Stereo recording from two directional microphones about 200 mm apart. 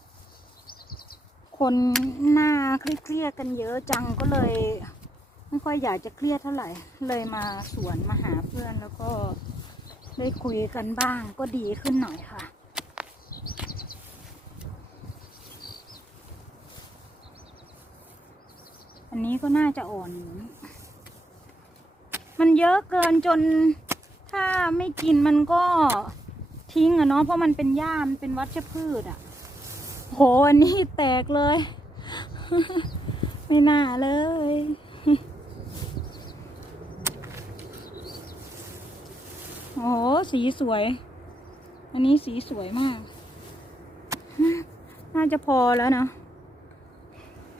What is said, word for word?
คนหน้าเครียดกันเยอะจังก็เลยไม่ค่อยอยากจะเครียดเท่าไหร่เลยมาสวนมาหาเพื่อนแล้วก็ได้คุยกันบ้างก็ดีขึ้นหน่อยค่ะอันนี้ก็น่าจะอ่อนมันเยอะเกินจนถ้าไม่กินมันก็ทิ้งอะเนาะเพราะมันเป็นหญ้ามันเป็นวัชพืชอะโหอันนี้แตกเลย ไม่น่าเลยโอ้โหสีสวยอันนี้สีสวยมากน่าจะพอแล้วนะ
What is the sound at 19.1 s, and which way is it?
Speech, 10° left (ahead or behind).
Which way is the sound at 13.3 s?
45° left (ahead or behind).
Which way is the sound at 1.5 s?
20° left (ahead or behind).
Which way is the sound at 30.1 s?
10° left (ahead or behind).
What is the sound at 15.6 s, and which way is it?
Bird flight, 50° left (ahead or behind).